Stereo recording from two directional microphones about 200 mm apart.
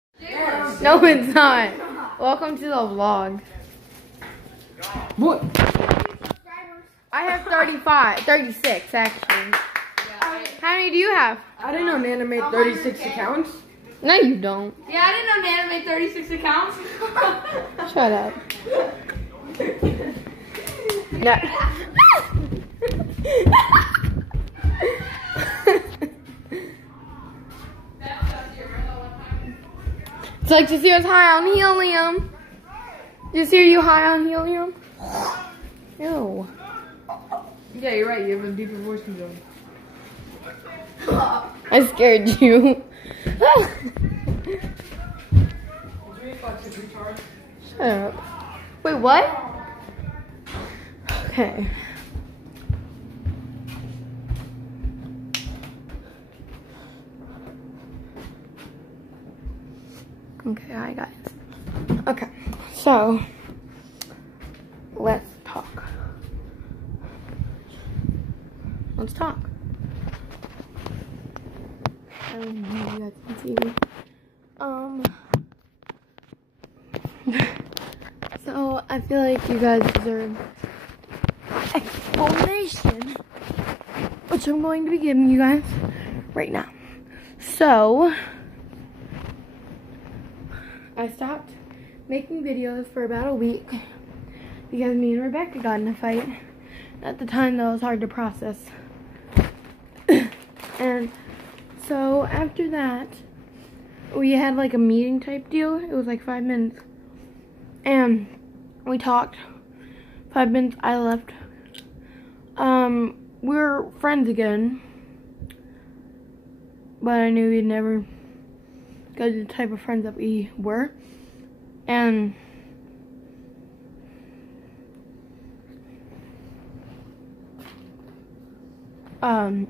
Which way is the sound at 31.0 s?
20° right (ahead or behind).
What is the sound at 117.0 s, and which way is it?
A woman's voice, centre (ahead or behind).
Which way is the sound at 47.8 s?
15° right (ahead or behind).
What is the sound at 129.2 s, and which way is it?
A woman's voice, 10° right (ahead or behind).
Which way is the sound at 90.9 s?
30° right (ahead or behind).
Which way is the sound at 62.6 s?
25° right (ahead or behind).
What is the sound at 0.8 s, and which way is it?
Speech, 5° right (ahead or behind).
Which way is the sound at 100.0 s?
Centre (ahead or behind).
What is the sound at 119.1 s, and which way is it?
A woman's voice, 5° right (ahead or behind).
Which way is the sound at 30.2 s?
30° right (ahead or behind).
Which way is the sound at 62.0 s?
10° right (ahead or behind).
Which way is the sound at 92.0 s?
15° right (ahead or behind).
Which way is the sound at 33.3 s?
15° right (ahead or behind).